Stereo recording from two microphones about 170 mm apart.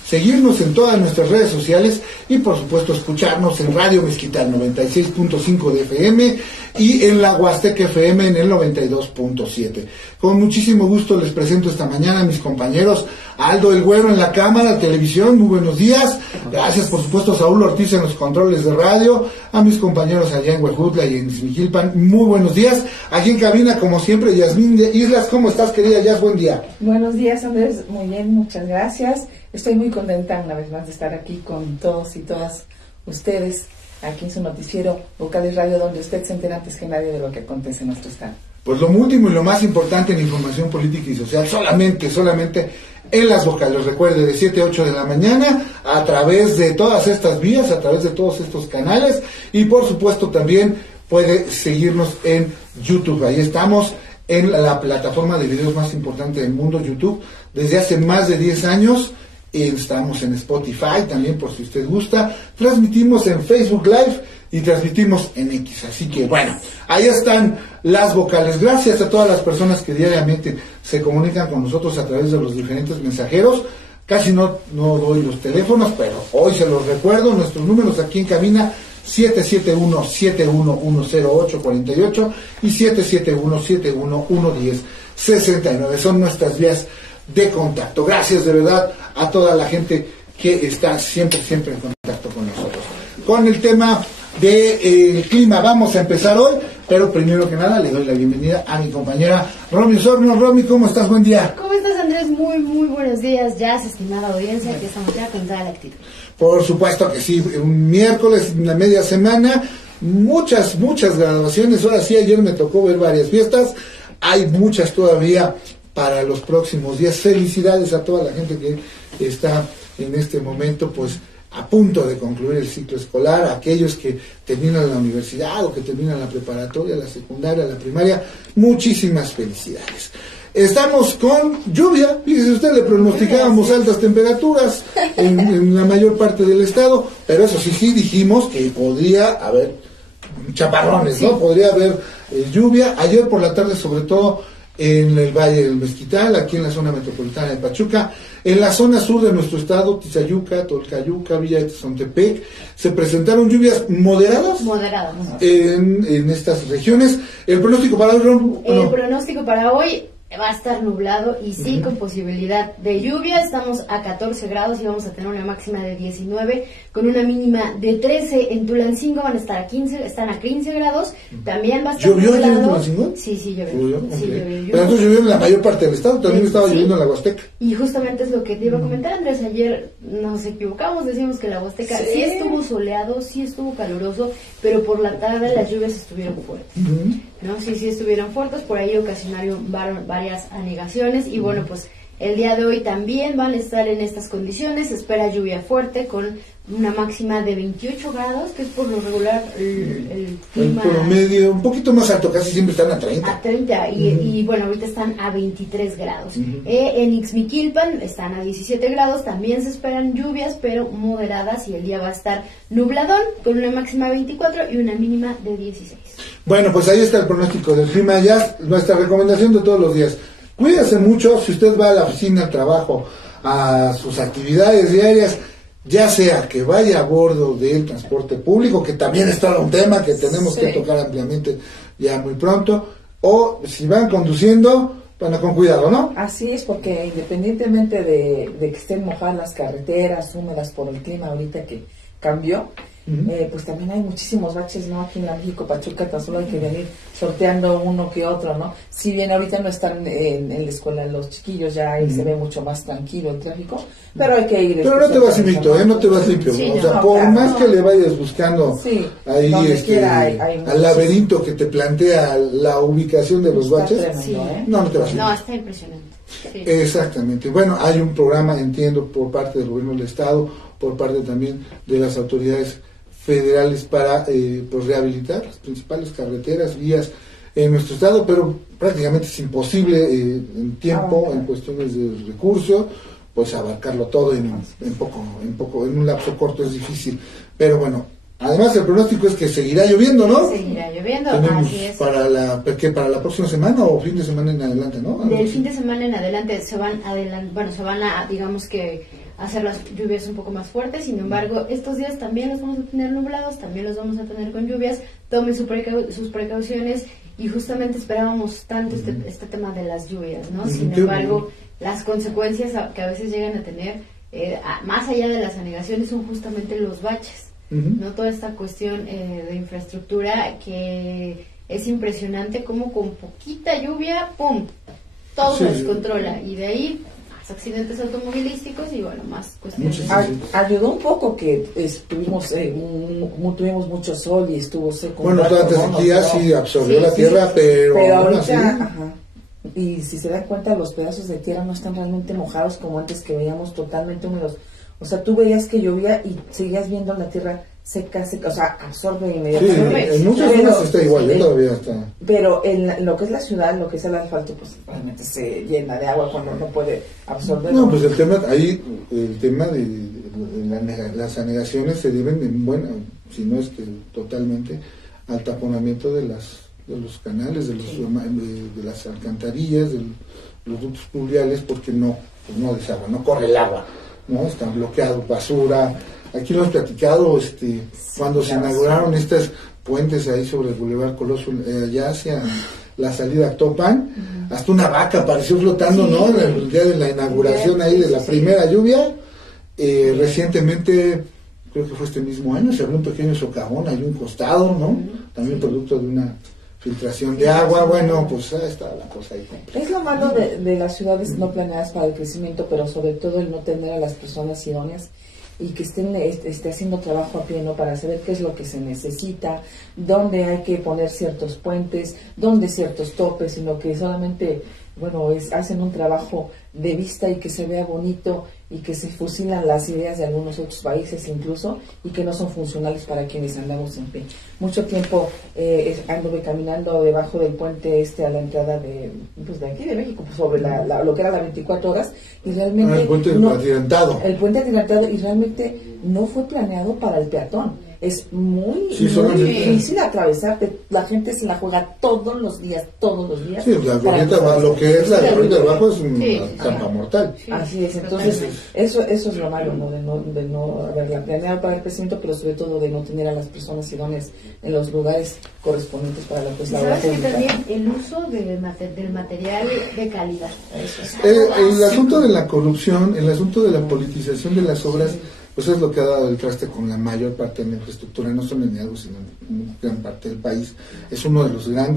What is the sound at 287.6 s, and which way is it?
A man's voice, centre (ahead or behind).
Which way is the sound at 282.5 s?
Centre (ahead or behind).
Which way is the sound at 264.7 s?
Centre (ahead or behind).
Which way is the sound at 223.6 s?
Centre (ahead or behind).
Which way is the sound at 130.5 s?
Centre (ahead or behind).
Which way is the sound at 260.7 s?
Centre (ahead or behind).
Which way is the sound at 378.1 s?
Centre (ahead or behind).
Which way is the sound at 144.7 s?
Centre (ahead or behind).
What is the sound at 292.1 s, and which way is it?
A man's voice, centre (ahead or behind).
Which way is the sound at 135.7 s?
Centre (ahead or behind).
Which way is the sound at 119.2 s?
Centre (ahead or behind).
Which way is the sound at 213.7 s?
15° left (ahead or behind).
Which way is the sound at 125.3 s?
Centre (ahead or behind).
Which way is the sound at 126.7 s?
Centre (ahead or behind).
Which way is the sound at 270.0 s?
Centre (ahead or behind).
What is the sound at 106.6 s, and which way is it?
Speech, centre (ahead or behind).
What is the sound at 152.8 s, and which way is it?
Speech, centre (ahead or behind).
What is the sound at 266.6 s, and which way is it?
Speech, centre (ahead or behind).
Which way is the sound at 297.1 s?
10° left (ahead or behind).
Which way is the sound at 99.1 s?
5° left (ahead or behind).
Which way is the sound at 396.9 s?
Centre (ahead or behind).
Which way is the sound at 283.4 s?
Centre (ahead or behind).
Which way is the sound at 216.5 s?
Centre (ahead or behind).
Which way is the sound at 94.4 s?
10° left (ahead or behind).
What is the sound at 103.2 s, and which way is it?
Speech, 15° left (ahead or behind).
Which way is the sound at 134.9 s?
20° right (ahead or behind).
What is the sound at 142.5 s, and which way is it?
Speech, centre (ahead or behind).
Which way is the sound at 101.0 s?
10° left (ahead or behind).